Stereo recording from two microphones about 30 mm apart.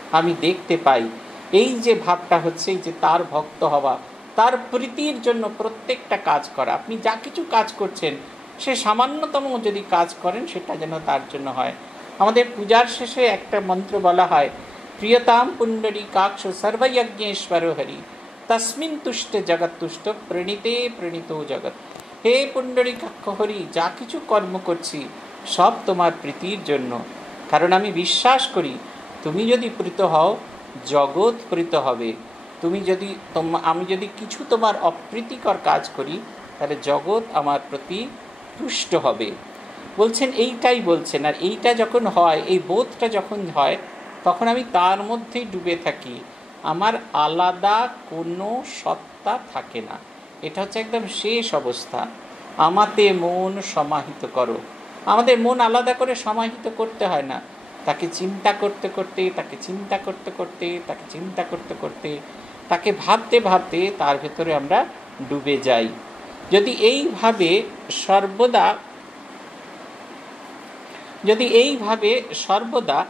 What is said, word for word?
আমি দেখতে পাই। এই যে ভাবটা হচ্ছে, এই যে তার ভক্ত হওয়া, তার প্রীতির জন্য প্রত্যেকটা কাজ করা। আপনি যা কিছু কাজ করছেন, সে সামান্যতম যদি কাজ করেন, সেটা যেন তার জন্য হয়। আমাদের পূজার শেষে একটা মন্ত্র বলা হয়, প্রিয়তাম পুণ্ডরীকাক্ষ সর্বযজ্ঞেশ্বর হরি তস্মিন তুষ্ট জগৎ তুষ্ট প্রণীতে প্রণীত জগৎ। হে পুণ্ডরীকাক্ষ হরি, যা কিছু কর্ম করছি সব তোমার প্রীতির জন্য, কারণ আমি বিশ্বাস করি তুমি যদি প্রীত হও জগৎ প্রীত হবে। তুমি যদি আমি যদি কিছু তোমার অপ্রীতিকর কাজ করি, তাহলে জগৎ আমার প্রতি তুষ্ট হবে। বলছেন এইটাই বলছেন। আর এইটা যখন হয়, এই বোধটা যখন হয়, তখন আমি তার মধ্যেই ডুবে থাকি, আমার আলাদা কোনো সত্তা থাকে না। এটা হচ্ছে একদম শেষ অবস্থা। আমাতে মন সমাহিত করো। আমাদের মন আলাদা করে সমাহিত করতে হয় না, তাকে চিন্তা করতে করতে তাকে চিন্তা করতে করতে তাকে চিন্তা করতে করতে তাকে ভাবতে ভাবতে তার ভেতরে আমরা ডুবে যাই। যদি এইভাবে সর্বদা যদি এইভাবে সর্বদা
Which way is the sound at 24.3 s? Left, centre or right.
Centre.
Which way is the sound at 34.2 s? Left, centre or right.
Right.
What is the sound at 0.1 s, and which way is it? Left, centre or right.
A woman's voice, right.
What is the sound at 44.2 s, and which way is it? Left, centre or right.
Speech, right.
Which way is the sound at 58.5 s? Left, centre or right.
Right.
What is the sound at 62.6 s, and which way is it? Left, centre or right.
Speech, right.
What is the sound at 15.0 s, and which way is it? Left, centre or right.
Speech, right.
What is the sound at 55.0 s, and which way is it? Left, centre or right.
Speech, right.